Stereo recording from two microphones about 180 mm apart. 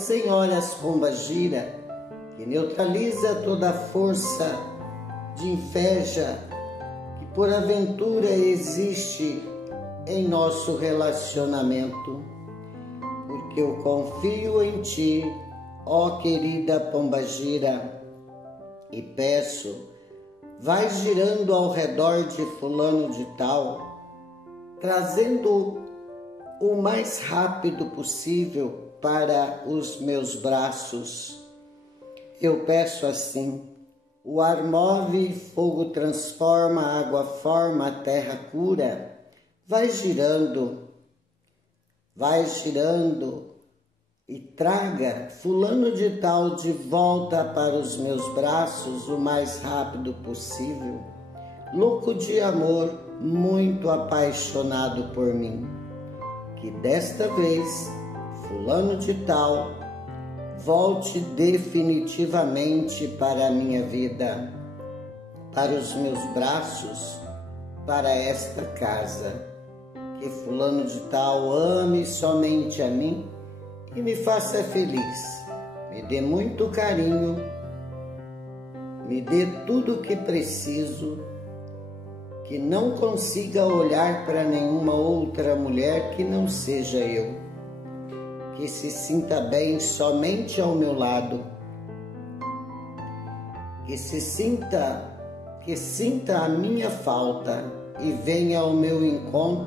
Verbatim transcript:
Sem olhas pomba gira, que neutraliza toda a força de inveja que por aventura existe em nosso relacionamento, porque eu confio em ti, ó querida pombagira, e peço, vai girando ao redor de fulano de tal, trazendo o mais rápido possível para os meus braços. Eu peço assim: o ar move, fogo transforma, água forma, a terra cura. Vai girando, vai girando e traga fulano de tal de volta para os meus braços o mais rápido possível, louco de amor, muito apaixonado por mim. Que desta vez fulano de tal volte definitivamente para a minha vida, para os meus braços, para esta casa. Que fulano de tal ame somente a mim e me faça feliz, me dê muito carinho, me dê tudo o que preciso, que não consiga olhar para nenhuma outra mulher que não seja eu, que se sinta bem somente ao meu lado, que se sinta, que sinta a minha falta e venha ao meu encontro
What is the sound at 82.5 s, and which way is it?
Speech, 15° right (ahead or behind).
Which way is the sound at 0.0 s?
15° right (ahead or behind).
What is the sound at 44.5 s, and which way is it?
Speech, 20° right (ahead or behind).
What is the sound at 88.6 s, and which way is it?
Speech, 15° right (ahead or behind).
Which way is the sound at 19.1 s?
20° right (ahead or behind).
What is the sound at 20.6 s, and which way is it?
Speech, 20° right (ahead or behind).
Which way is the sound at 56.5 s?
20° right (ahead or behind).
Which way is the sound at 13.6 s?
20° right (ahead or behind).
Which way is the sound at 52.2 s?
20° right (ahead or behind).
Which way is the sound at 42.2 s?
20° right (ahead or behind).